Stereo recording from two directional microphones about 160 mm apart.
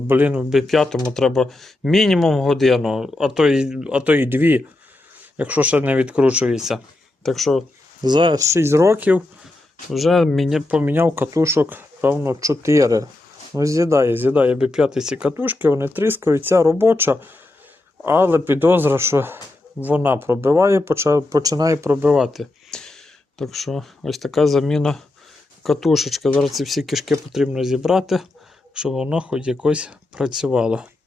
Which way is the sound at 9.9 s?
Centre (ahead or behind).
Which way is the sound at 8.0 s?
30° right (ahead or behind).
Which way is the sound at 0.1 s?
10° right (ahead or behind).